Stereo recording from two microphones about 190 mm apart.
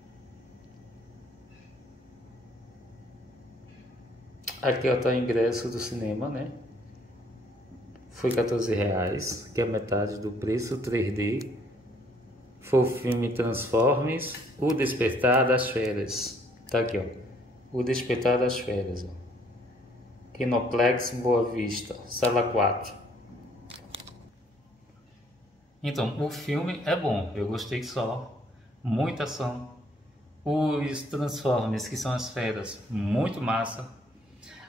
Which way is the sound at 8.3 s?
10° right (ahead or behind).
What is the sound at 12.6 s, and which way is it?
Speech, 15° right (ahead or behind).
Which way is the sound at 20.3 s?
Centre (ahead or behind).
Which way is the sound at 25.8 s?
Centre (ahead or behind).